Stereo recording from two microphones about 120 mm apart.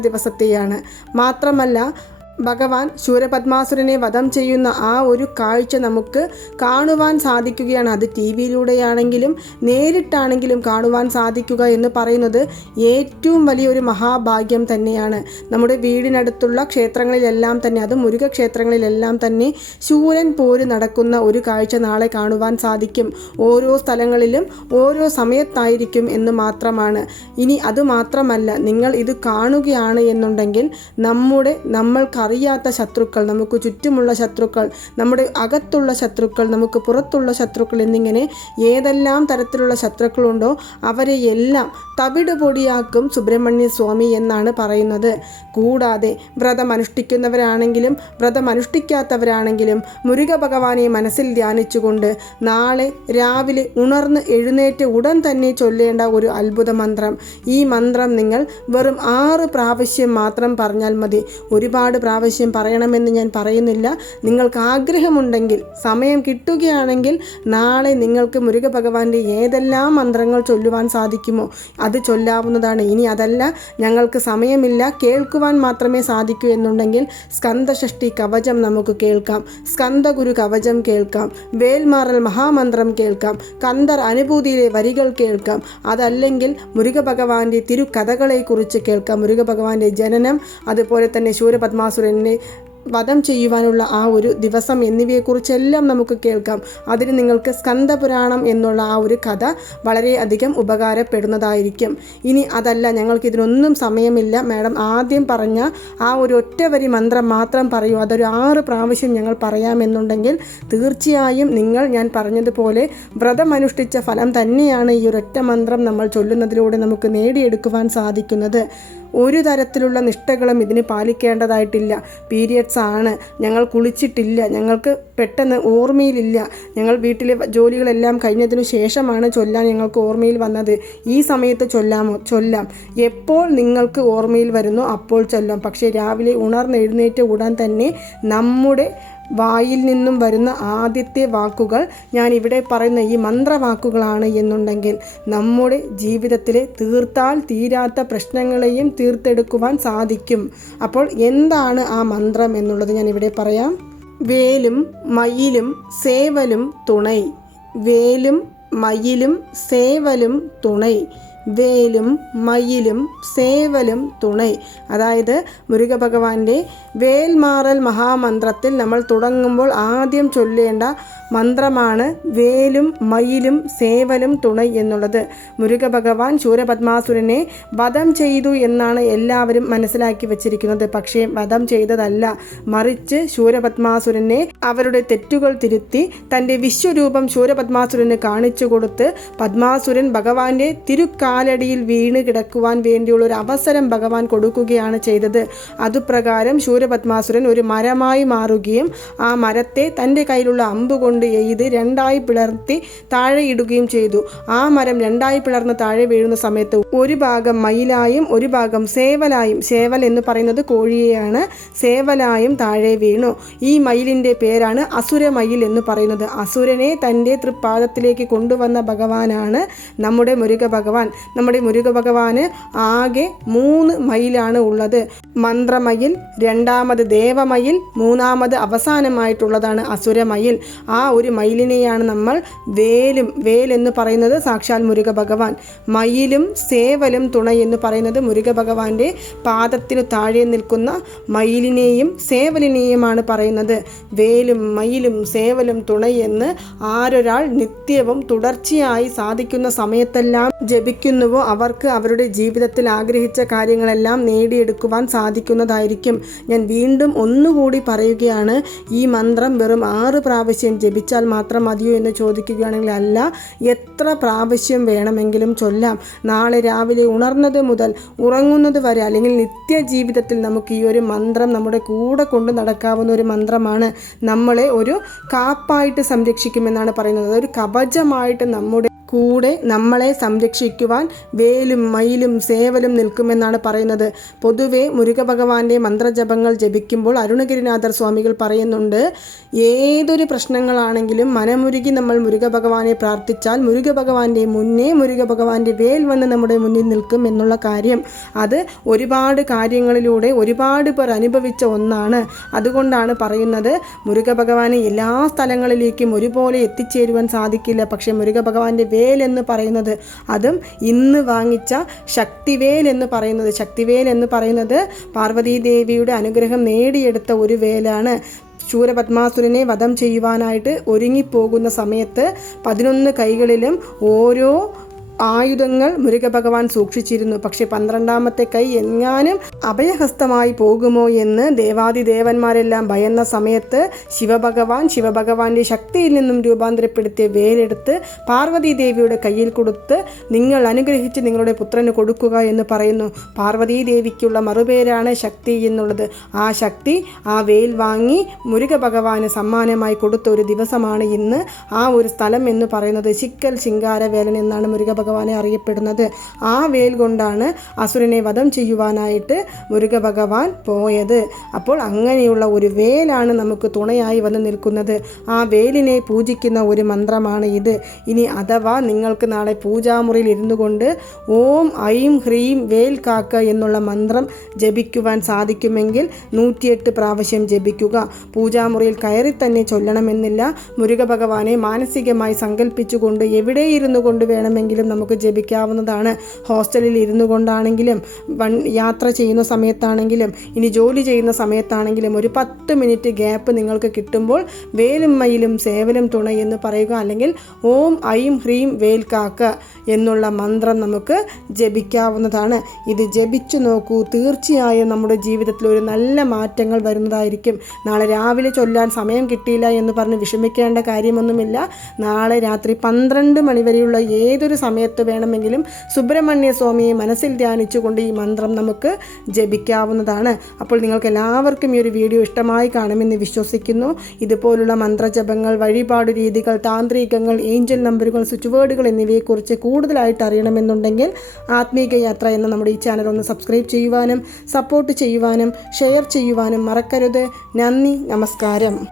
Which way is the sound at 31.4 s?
35° left (ahead or behind).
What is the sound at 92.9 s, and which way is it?
A woman's voice, 35° left (ahead or behind).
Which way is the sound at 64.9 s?
45° left (ahead or behind).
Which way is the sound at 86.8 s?
25° left (ahead or behind).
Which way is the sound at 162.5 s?
35° left (ahead or behind).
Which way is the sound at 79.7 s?
25° left (ahead or behind).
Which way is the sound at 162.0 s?
20° left (ahead or behind).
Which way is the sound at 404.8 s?
5° left (ahead or behind).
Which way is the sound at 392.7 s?
10° left (ahead or behind).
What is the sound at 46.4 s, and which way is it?
A woman's voice, 25° left (ahead or behind).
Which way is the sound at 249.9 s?
15° left (ahead or behind).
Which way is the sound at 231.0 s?
5° left (ahead or behind).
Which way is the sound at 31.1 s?
25° left (ahead or behind).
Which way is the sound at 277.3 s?
15° left (ahead or behind).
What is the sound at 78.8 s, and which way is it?
A woman's voice, 40° left (ahead or behind).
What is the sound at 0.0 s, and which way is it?
A woman's voice, 25° left (ahead or behind).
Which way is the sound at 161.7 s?
35° left (ahead or behind).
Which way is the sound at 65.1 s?
25° left (ahead or behind).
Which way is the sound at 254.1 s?
25° left (ahead or behind).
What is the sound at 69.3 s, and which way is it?
A woman's voice, 25° left (ahead or behind).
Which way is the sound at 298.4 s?
10° left (ahead or behind).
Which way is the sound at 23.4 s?
35° left (ahead or behind).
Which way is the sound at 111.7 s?
20° left (ahead or behind).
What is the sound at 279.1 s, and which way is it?
Speech, 30° left (ahead or behind).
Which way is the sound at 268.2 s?
15° left (ahead or behind).